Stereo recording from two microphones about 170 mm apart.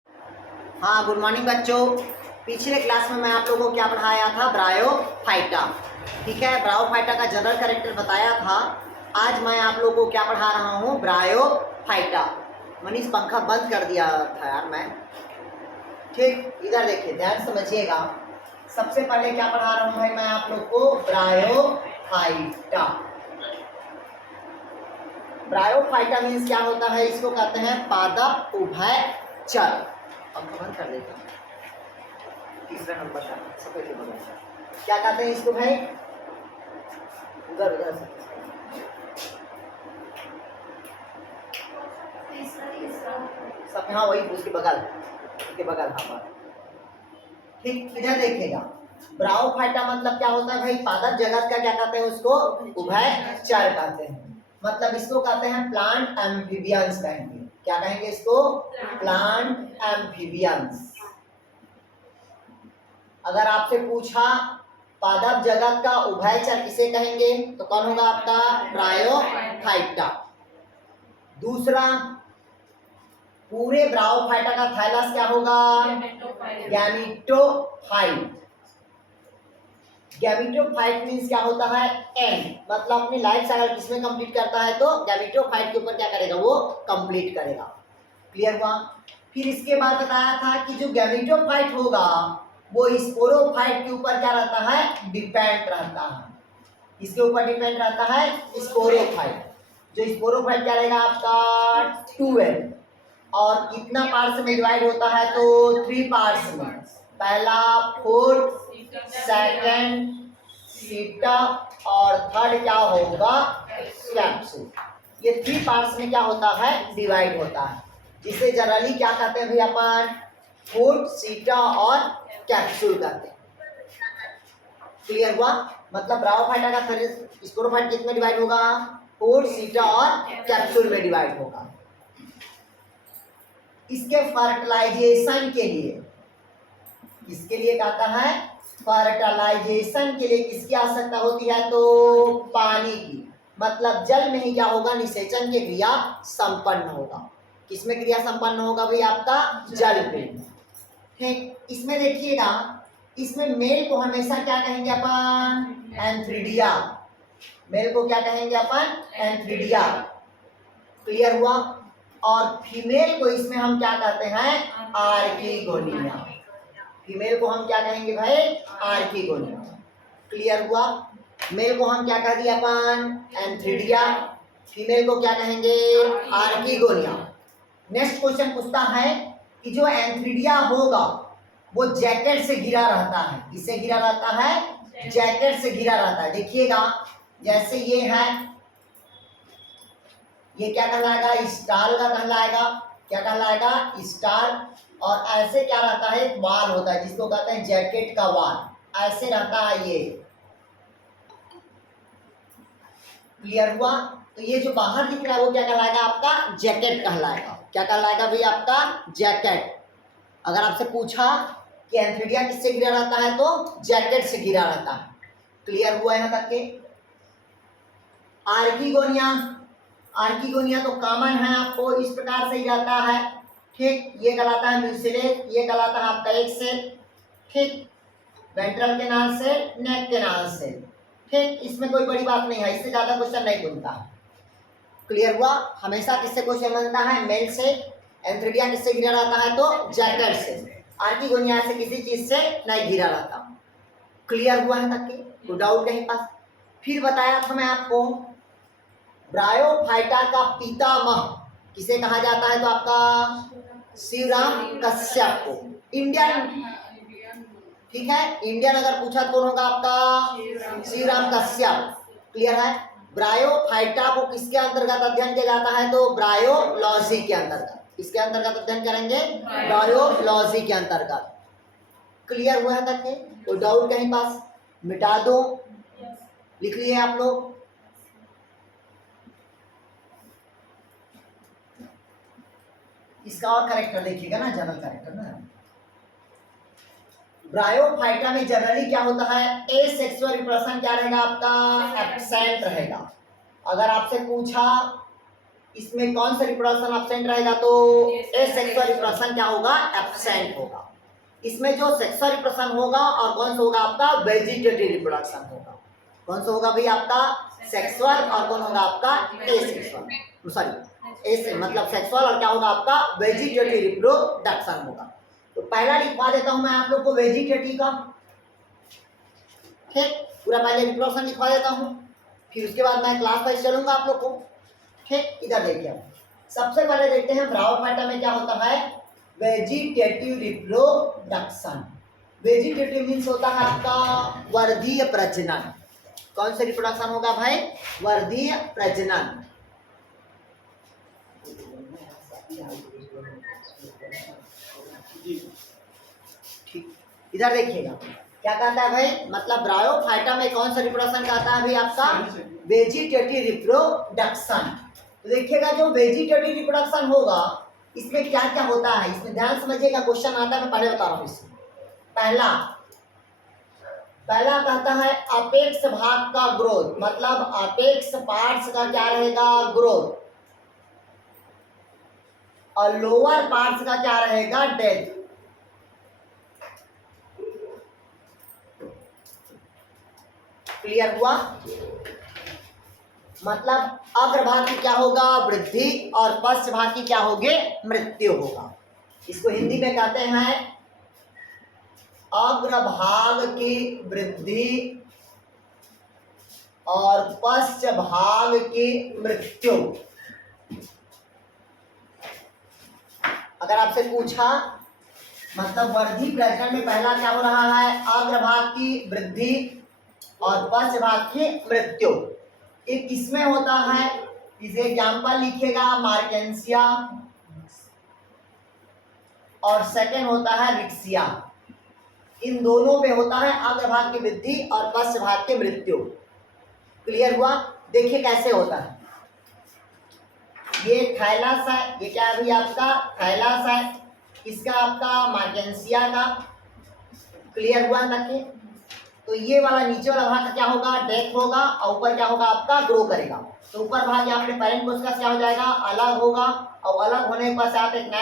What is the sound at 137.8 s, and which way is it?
A woman's voice, 15° left (ahead or behind).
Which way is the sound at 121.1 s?
20° left (ahead or behind).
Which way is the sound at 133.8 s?
15° left (ahead or behind).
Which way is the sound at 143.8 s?
10° left (ahead or behind).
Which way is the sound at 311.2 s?
15° left (ahead or behind).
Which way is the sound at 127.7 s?
20° left (ahead or behind).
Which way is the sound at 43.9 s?
10° left (ahead or behind).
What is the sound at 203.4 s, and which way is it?
A woman's voice, 25° left (ahead or behind).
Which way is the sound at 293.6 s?
15° left (ahead or behind).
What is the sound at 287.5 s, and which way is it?
A woman's voice, 15° left (ahead or behind).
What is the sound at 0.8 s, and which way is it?
A woman's voice, 15° left (ahead or behind).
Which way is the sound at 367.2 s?
15° left (ahead or behind).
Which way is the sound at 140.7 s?
10° left (ahead or behind).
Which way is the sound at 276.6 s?
20° left (ahead or behind).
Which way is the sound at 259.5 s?
20° left (ahead or behind).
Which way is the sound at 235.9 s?
25° left (ahead or behind).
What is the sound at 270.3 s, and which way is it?
Speech, 25° left (ahead or behind).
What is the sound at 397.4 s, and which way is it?
A man's voice, 10° left (ahead or behind).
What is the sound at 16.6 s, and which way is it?
A woman's voice, 20° left (ahead or behind).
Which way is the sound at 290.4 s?
15° left (ahead or behind).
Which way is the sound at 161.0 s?
20° left (ahead or behind).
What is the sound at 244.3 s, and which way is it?
A woman's voice, 10° left (ahead or behind).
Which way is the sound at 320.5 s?
20° left (ahead or behind).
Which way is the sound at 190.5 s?
20° left (ahead or behind).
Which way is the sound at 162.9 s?
10° left (ahead or behind).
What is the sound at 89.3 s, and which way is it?
Speech, 15° left (ahead or behind).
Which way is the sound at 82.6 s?
15° left (ahead or behind).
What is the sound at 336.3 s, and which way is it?
A woman's voice, centre (ahead or behind).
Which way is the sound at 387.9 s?
15° left (ahead or behind).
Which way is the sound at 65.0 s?
10° left (ahead or behind).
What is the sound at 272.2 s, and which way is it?
Speech, 20° left (ahead or behind).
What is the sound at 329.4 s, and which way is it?
Speech, 20° left (ahead or behind).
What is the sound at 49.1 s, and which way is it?
Speech, 15° left (ahead or behind).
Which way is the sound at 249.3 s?
15° left (ahead or behind).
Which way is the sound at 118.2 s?
20° left (ahead or behind).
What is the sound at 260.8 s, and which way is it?
Speech, 20° left (ahead or behind).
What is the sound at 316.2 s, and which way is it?
A woman's voice, 15° left (ahead or behind).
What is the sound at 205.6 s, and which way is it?
A woman's voice, 35° left (ahead or behind).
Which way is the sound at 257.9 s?
20° left (ahead or behind).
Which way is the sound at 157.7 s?
15° left (ahead or behind).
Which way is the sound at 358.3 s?
20° left (ahead or behind).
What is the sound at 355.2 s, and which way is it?
A woman's voice, 20° left (ahead or behind).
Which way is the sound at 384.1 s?
20° left (ahead or behind).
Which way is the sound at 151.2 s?
15° left (ahead or behind).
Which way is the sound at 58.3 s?
15° left (ahead or behind).